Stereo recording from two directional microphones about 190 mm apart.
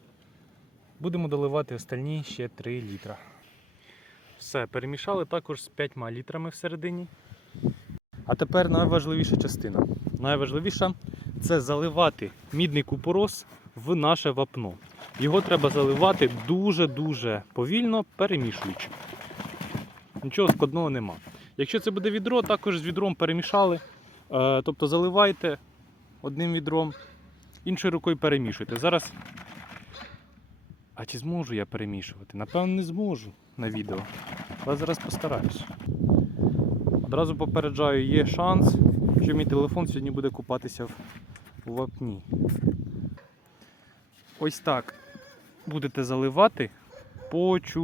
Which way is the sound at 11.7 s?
10° left (ahead or behind).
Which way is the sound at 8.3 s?
20° left (ahead or behind).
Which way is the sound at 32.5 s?
40° left (ahead or behind).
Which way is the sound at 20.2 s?
10° left (ahead or behind).